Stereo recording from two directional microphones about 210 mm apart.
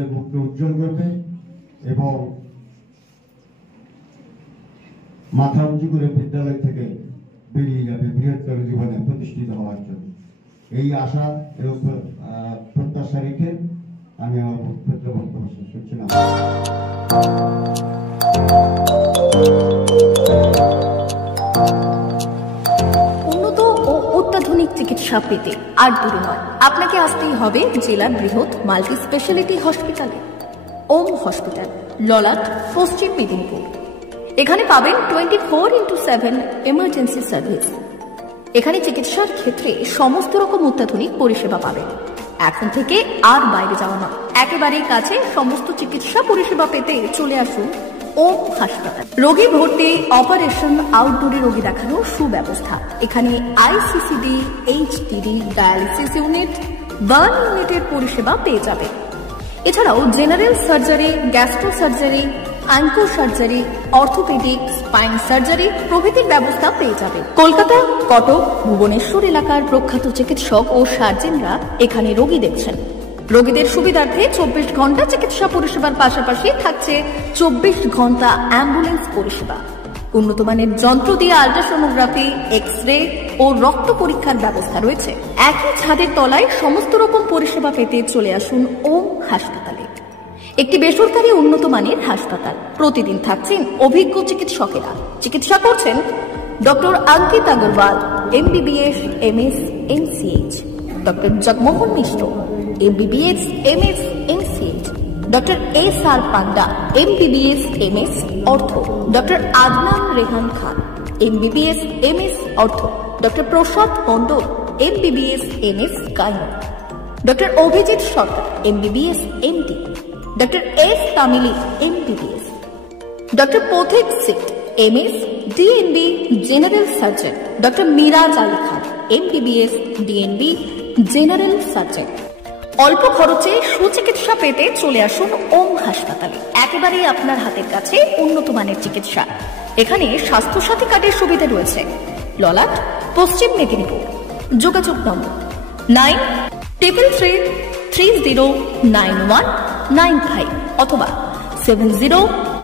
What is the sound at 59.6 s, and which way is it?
A woman's voice, 15° left (ahead or behind).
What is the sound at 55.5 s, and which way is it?
Music, 20° left (ahead or behind).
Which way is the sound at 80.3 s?
10° left (ahead or behind).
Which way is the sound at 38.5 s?
10° left (ahead or behind).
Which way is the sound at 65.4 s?
15° left (ahead or behind).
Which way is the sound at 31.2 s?
15° left (ahead or behind).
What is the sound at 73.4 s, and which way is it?
A woman's voice, 10° left (ahead or behind).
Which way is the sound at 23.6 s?
10° left (ahead or behind).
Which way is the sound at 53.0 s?
15° left (ahead or behind).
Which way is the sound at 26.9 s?
15° left (ahead or behind).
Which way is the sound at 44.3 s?
10° left (ahead or behind).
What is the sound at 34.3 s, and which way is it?
A woman's voice, 10° left (ahead or behind).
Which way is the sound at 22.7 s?
Centre (ahead or behind).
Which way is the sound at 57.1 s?
15° left (ahead or behind).